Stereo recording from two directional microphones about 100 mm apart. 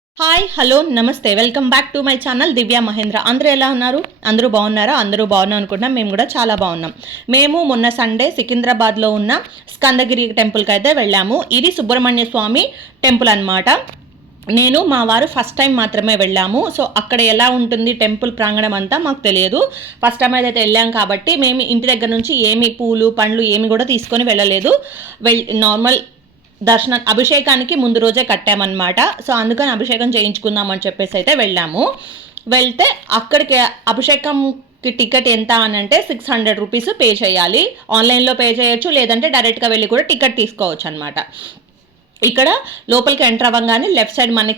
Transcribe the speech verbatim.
Hi hello నమస్తే welcome back to my channel దివ్య మహేంద్ర. అందరూ ఎలా ఉన్నారు? అందరూ బాగున్నారా? అందరూ బాగున్నాం అనుకుంటున్నాం. మేము కూడా చాలా బాగున్నాం. మేము మొన్న సండే సికింద్రాబాద్లో ఉన్న స్కందగిరి టెంపుల్కి అయితే వెళ్ళాము. ఇది సుబ్రహ్మణ్య స్వామి టెంపుల్ అన్నమాట. నేను మా వారు ఫస్ట్ టైం మాత్రమే వెళ్ళాము. సో అక్కడ ఎలా ఉంటుంది టెంపుల్ ప్రాంగణం అంతా మాకు తెలియదు. ఫస్ట్ టైం అయితే వెళ్ళాం కాబట్టి మేము ఇంటి దగ్గర నుంచి ఏమి పూలు పండ్లు ఏమి కూడా తీసుకొని వెళ్ళలేదు. వెళ్ నార్మల్ దర్శనం అభిషేకానికి ముందు రోజే కట్టామన్నమాట. సో అందుకని అభిషేకం చేయించుకుందామని చెప్పేసి అయితే వెళ్ళాము. వెళ్తే అక్కడికి అభిషేకంకి టికెట్ ఎంత అని అంటే సిక్స్ హండ్రెడ్ రూపీస్ పే చేయాలి. ఆన్లైన్లో పే చేయొచ్చు, లేదంటే డైరెక్ట్గా వెళ్ళి కూడా టికెట్ తీసుకోవచ్చు అనమాట. ఇక్కడ లోపలికి ఎంటర్ అవ్వగానే లెఫ్ట్ సైడ్ మనకి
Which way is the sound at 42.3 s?
20° right (ahead or behind).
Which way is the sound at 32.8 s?
25° right (ahead or behind).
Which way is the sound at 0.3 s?
20° right (ahead or behind).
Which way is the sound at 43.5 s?
25° right (ahead or behind).